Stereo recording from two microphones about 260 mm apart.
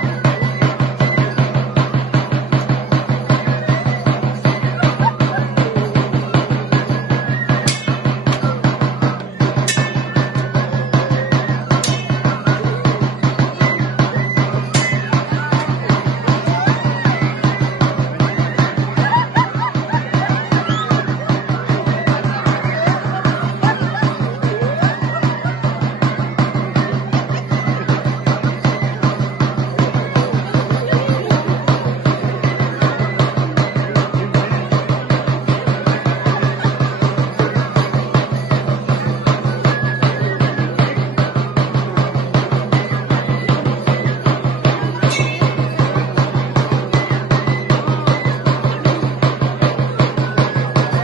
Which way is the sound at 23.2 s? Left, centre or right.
Centre.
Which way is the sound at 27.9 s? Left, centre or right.
Centre.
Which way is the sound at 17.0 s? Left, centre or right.
Centre.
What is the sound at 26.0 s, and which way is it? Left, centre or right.
Music, centre.